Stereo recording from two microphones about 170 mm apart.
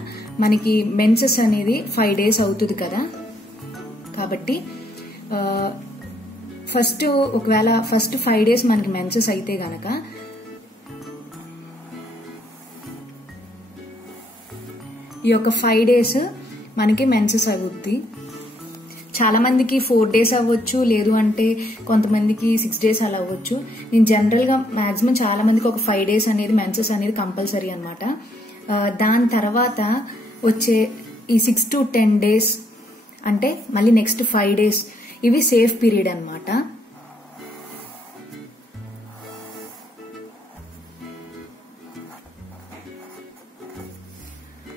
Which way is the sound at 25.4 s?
40° left (ahead or behind).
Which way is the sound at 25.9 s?
55° left (ahead or behind).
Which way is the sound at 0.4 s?
65° left (ahead or behind).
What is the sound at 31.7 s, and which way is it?
A woman's voice, 55° left (ahead or behind).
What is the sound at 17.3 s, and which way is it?
A woman's voice, 85° left.